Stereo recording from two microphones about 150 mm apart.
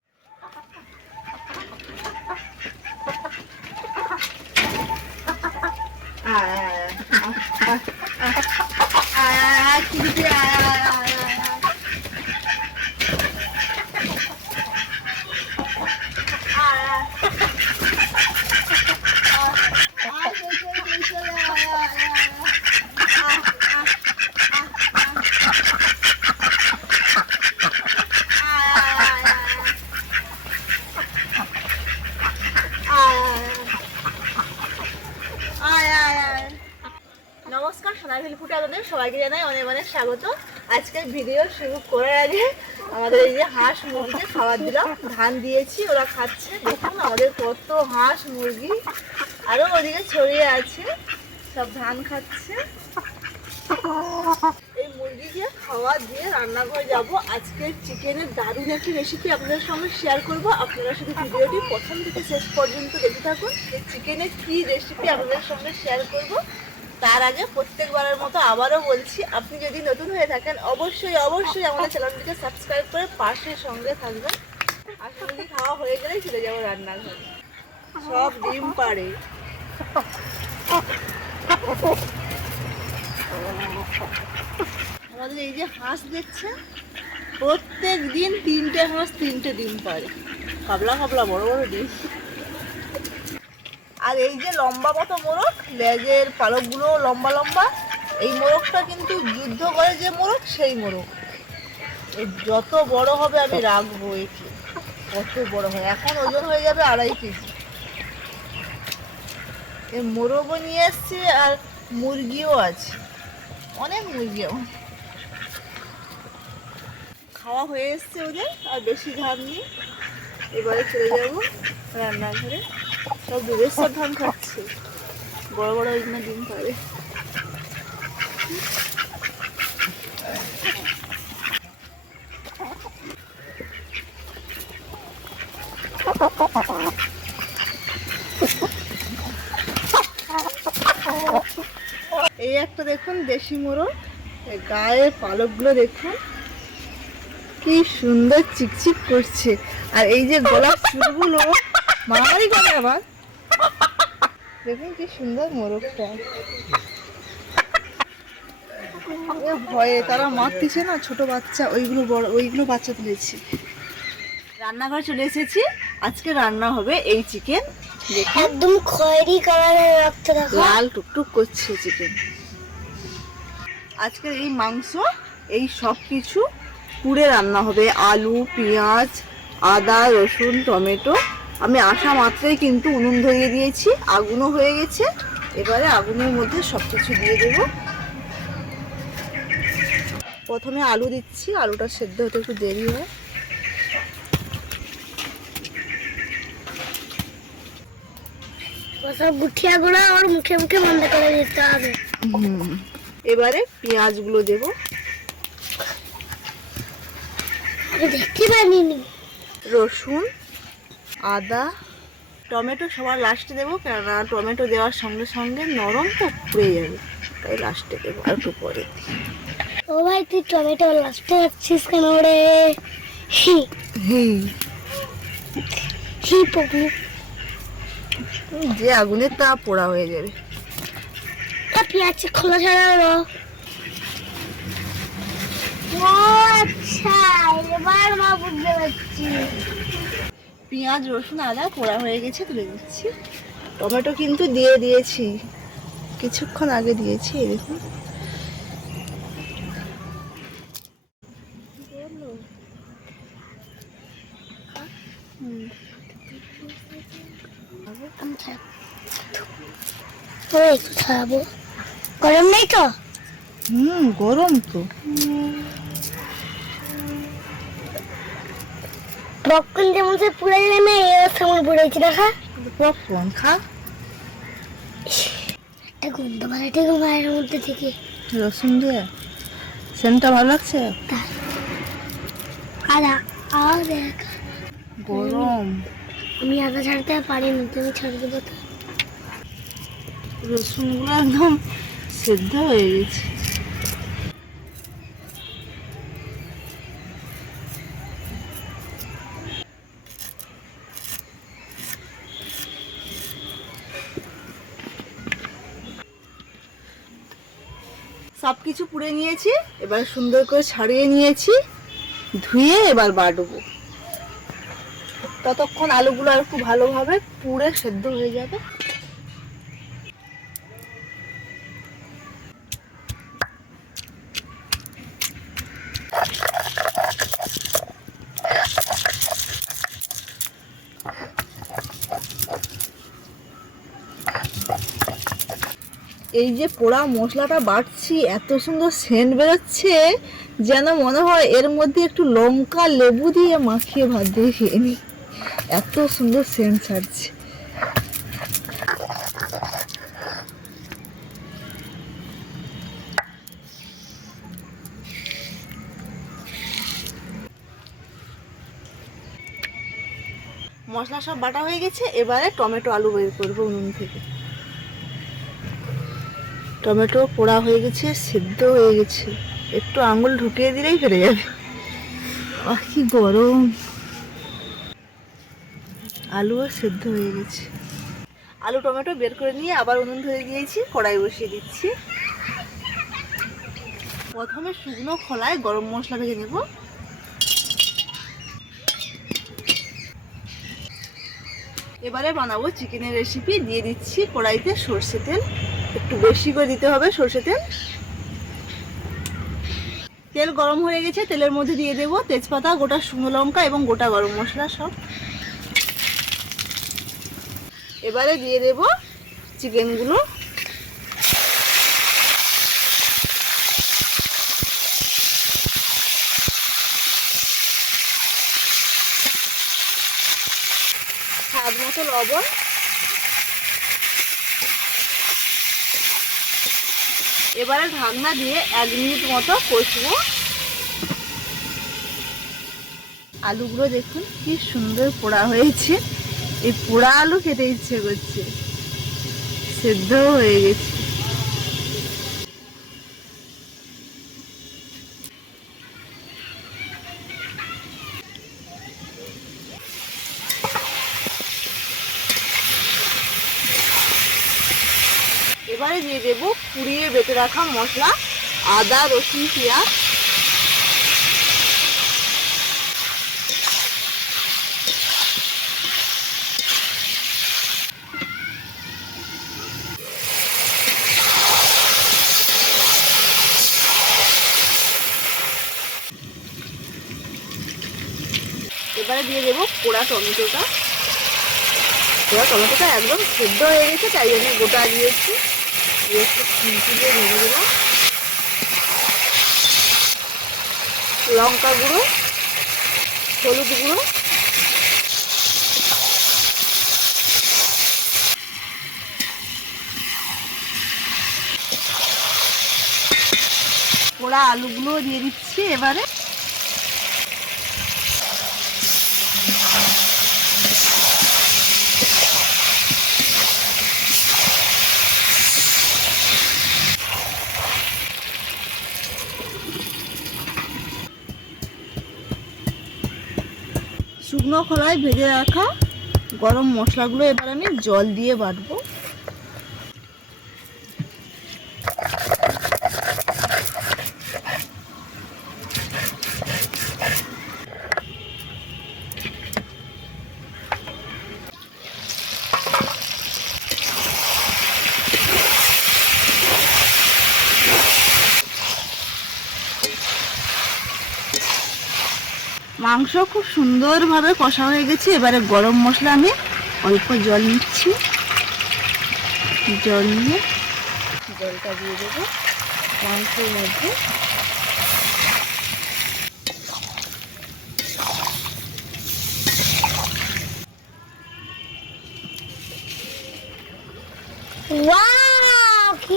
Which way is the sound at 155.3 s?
30° right (ahead or behind).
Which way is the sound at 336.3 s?
Centre (ahead or behind).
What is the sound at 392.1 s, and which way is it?
Speech, 15° right (ahead or behind).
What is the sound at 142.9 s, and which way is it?
A woman's voice, 50° right (ahead or behind).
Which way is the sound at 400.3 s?
15° right (ahead or behind).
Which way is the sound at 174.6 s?
5° right (ahead or behind).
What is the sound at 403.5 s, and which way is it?
Speech, 10° right (ahead or behind).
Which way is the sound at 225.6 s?
40° left (ahead or behind).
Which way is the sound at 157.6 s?
Centre (ahead or behind).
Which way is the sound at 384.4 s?
15° right (ahead or behind).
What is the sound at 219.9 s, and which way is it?
Speech, 40° left (ahead or behind).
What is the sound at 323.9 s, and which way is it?
Vehicle, 55° right (ahead or behind).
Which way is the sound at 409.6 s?
45° right (ahead or behind).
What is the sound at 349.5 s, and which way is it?
Dog, 10° right (ahead or behind).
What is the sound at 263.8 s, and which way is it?
Speech, 45° right (ahead or behind).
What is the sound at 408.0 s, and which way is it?
Speech, 30° right (ahead or behind).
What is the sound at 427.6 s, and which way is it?
Speech, 5° right (ahead or behind).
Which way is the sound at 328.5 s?
10° right (ahead or behind).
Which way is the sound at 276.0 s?
55° left (ahead or behind).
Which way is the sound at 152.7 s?
45° right (ahead or behind).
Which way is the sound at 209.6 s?
20° right (ahead or behind).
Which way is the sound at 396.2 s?
10° right (ahead or behind).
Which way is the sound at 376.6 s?
5° right (ahead or behind).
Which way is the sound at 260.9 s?
40° left (ahead or behind).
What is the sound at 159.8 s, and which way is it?
Speech, 20° right (ahead or behind).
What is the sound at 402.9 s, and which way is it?
Speech, 40° right (ahead or behind).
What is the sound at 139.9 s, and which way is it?
Chicken, 30° right (ahead or behind).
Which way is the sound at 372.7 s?
20° left (ahead or behind).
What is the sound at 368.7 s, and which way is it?
Speech, 25° right (ahead or behind).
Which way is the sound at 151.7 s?
30° right (ahead or behind).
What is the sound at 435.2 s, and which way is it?
Speech, 25° right (ahead or behind).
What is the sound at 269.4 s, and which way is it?
Speech, centre (ahead or behind).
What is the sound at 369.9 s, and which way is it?
A woman's voice, 10° right (ahead or behind).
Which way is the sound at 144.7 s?
15° right (ahead or behind).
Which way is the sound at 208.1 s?
25° left (ahead or behind).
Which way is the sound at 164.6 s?
10° right (ahead or behind).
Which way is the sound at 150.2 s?
35° right (ahead or behind).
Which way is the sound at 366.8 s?
25° right (ahead or behind).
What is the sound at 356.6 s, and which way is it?
Biting, 90° right.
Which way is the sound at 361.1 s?
50° right (ahead or behind).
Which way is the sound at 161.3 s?
20° right (ahead or behind).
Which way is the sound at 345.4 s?
Centre (ahead or behind).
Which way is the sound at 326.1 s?
Centre (ahead or behind).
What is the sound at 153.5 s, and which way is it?
Chicken, 30° right (ahead or behind).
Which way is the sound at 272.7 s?
70° right (ahead or behind).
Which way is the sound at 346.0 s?
5° right (ahead or behind).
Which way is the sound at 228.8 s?
25° right (ahead or behind).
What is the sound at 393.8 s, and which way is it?
Speech, 15° right (ahead or behind).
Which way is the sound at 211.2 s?
30° right (ahead or behind).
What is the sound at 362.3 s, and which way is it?
Speech, 15° right (ahead or behind).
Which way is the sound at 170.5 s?
30° right (ahead or behind).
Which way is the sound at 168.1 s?
40° right (ahead or behind).